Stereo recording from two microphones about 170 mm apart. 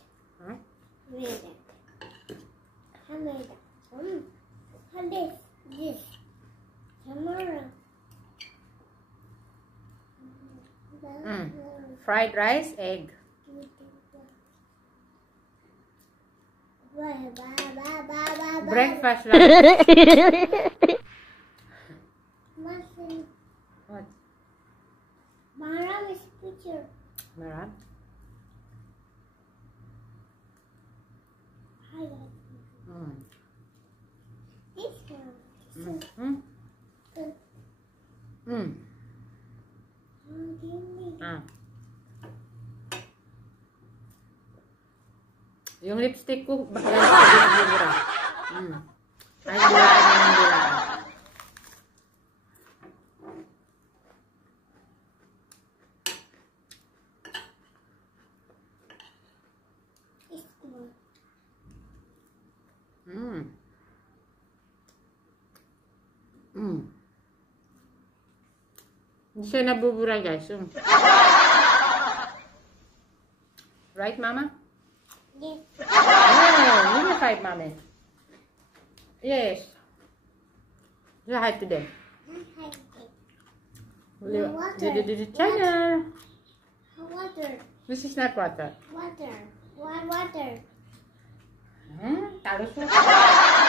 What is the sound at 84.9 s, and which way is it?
A woman's voice, 10° left (ahead or behind).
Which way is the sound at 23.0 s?
25° right (ahead or behind).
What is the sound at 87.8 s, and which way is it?
A woman's voice, 10° left (ahead or behind).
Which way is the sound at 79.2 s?
5° left (ahead or behind).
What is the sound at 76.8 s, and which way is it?
A woman's voice, 10° left (ahead or behind).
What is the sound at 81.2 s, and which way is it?
A woman's voice, 10° left (ahead or behind).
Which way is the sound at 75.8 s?
20° left (ahead or behind).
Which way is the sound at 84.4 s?
20° right (ahead or behind).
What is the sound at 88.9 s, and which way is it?
A child's voice, 25° right (ahead or behind).